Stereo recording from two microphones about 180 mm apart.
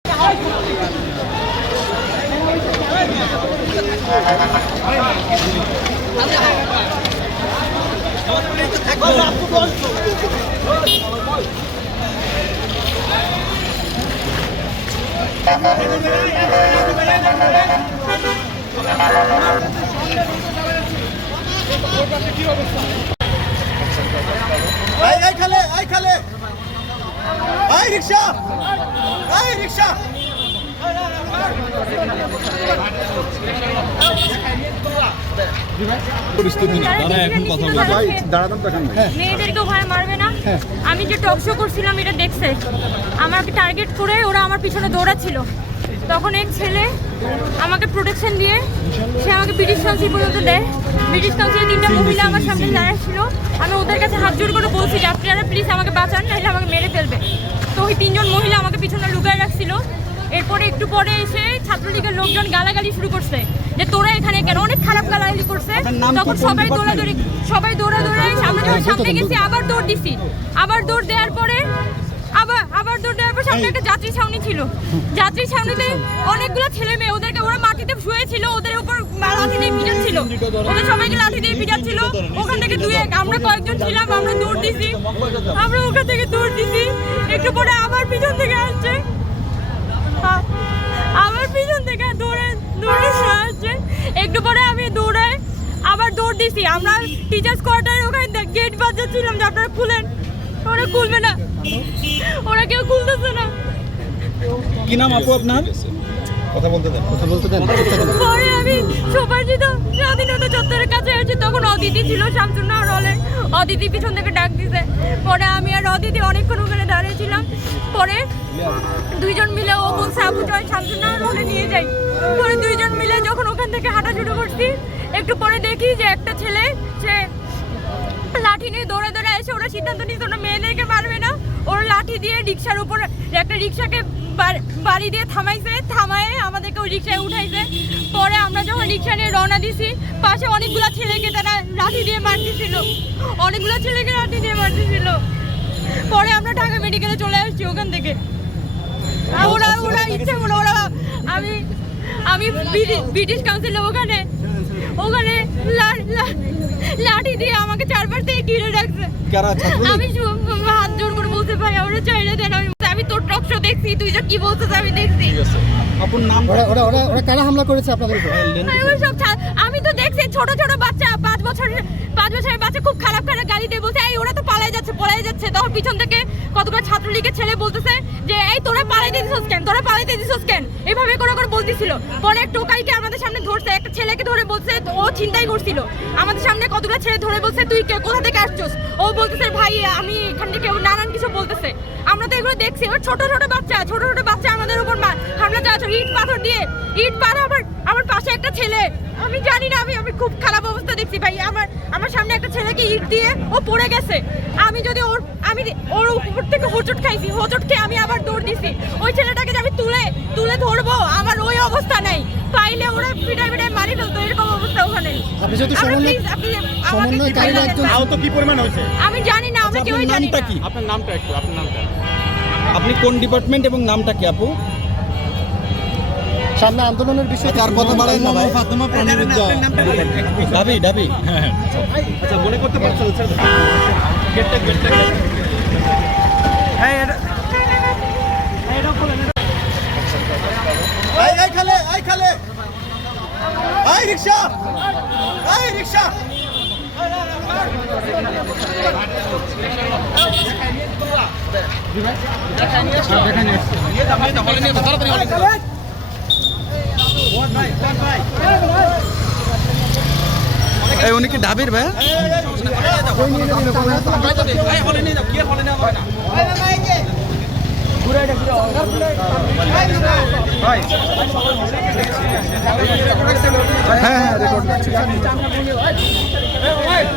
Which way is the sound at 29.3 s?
70° right (ahead or behind).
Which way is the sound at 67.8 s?
10° right (ahead or behind).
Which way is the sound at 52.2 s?
10° right (ahead or behind).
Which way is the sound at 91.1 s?
5° right (ahead or behind).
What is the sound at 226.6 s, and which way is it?
Speech, 50° right (ahead or behind).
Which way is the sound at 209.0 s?
10° right (ahead or behind).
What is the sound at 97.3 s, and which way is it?
Speech, 10° right (ahead or behind).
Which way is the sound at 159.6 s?
Centre (ahead or behind).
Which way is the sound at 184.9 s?
15° right (ahead or behind).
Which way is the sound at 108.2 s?
10° right (ahead or behind).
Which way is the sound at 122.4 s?
5° right (ahead or behind).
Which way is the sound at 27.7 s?
50° right (ahead or behind).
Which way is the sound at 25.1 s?
55° right (ahead or behind).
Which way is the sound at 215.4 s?
70° right (ahead or behind).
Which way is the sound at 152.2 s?
5° right (ahead or behind).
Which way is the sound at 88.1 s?
5° right (ahead or behind).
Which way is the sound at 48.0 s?
15° right (ahead or behind).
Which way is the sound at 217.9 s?
85° right.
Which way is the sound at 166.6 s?
60° right (ahead or behind).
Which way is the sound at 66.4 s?
10° right (ahead or behind).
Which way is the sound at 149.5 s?
Centre (ahead or behind).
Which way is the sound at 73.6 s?
5° left (ahead or behind).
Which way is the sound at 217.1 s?
65° right (ahead or behind).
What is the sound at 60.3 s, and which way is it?
Speech, 10° right (ahead or behind).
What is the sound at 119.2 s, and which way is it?
Speech, 10° right (ahead or behind).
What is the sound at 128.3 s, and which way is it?
Speech, 5° right (ahead or behind).